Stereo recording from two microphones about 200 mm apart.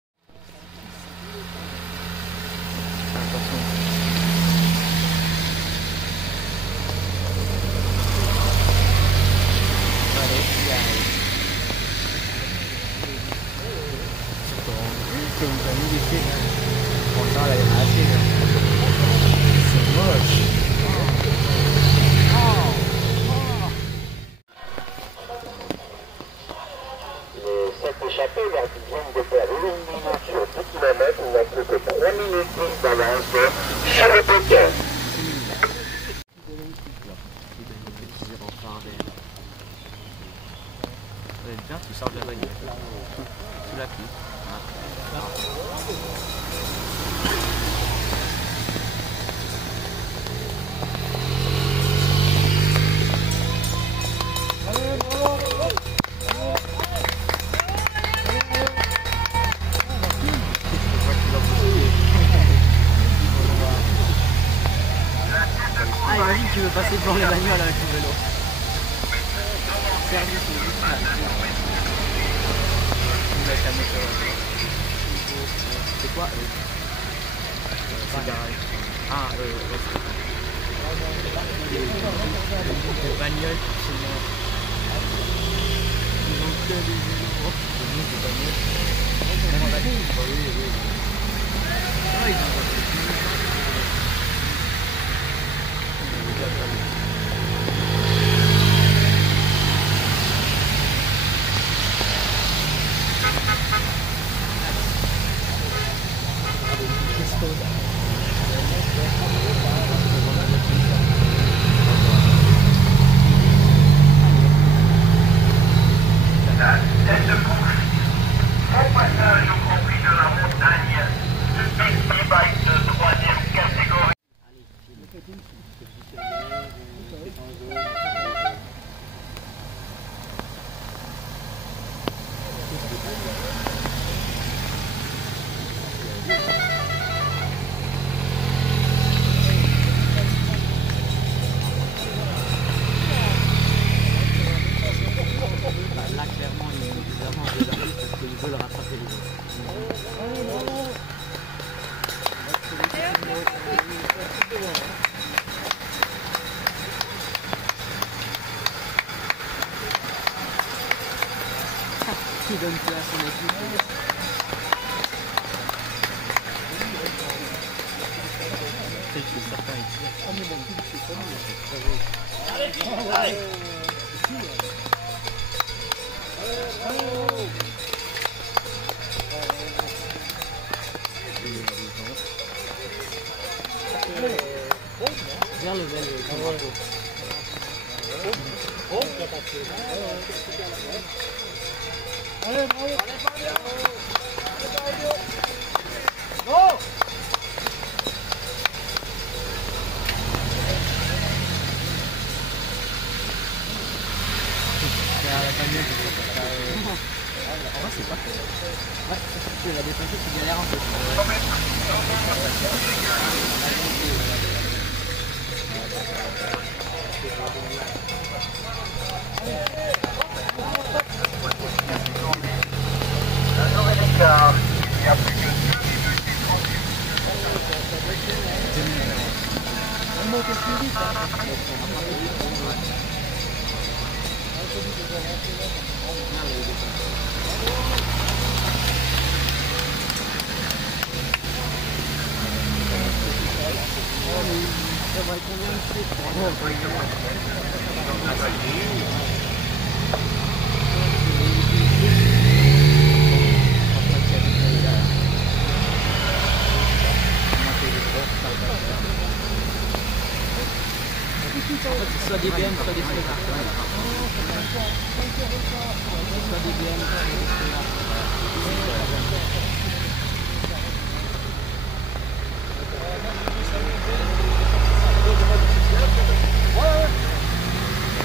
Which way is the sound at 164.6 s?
30° right (ahead or behind).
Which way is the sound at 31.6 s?
10° right (ahead or behind).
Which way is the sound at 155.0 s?
30° right (ahead or behind).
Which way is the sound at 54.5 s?
25° right (ahead or behind).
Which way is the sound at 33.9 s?
5° left (ahead or behind).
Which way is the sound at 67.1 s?
15° left (ahead or behind).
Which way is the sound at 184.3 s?
30° right (ahead or behind).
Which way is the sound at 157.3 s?
30° right (ahead or behind).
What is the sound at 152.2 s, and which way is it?
Run, 30° right (ahead or behind).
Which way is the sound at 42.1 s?
25° right (ahead or behind).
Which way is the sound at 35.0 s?
60° left (ahead or behind).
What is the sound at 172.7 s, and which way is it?
Speech, 25° right (ahead or behind).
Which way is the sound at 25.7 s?
35° right (ahead or behind).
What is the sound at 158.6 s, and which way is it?
Chop, 30° right (ahead or behind).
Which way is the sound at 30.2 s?
10° right (ahead or behind).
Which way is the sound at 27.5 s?
5° right (ahead or behind).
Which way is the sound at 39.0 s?
40° right (ahead or behind).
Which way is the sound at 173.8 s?
25° right (ahead or behind).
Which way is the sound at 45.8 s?
15° right (ahead or behind).